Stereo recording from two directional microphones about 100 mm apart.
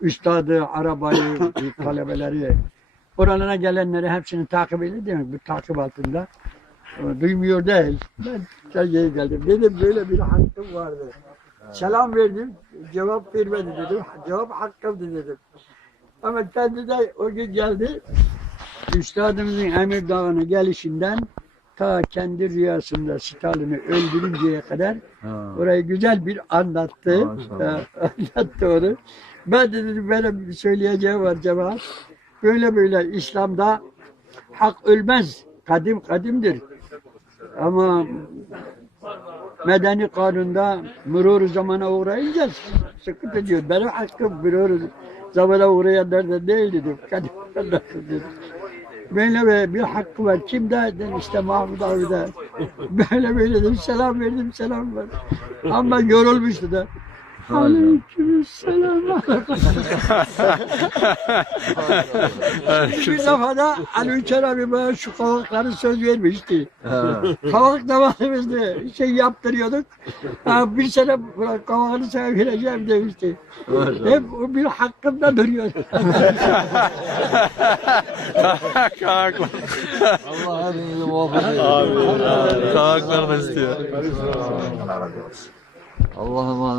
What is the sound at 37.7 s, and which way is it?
A man's voice, 10° right (ahead or behind).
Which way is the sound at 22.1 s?
40° right (ahead or behind).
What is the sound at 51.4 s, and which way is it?
Speech, 25° right (ahead or behind).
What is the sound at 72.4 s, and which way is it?
Speech, 10° right (ahead or behind).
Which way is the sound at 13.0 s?
25° right (ahead or behind).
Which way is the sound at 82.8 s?
35° left (ahead or behind).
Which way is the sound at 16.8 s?
55° right (ahead or behind).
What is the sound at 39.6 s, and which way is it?
A man's voice, 5° right (ahead or behind).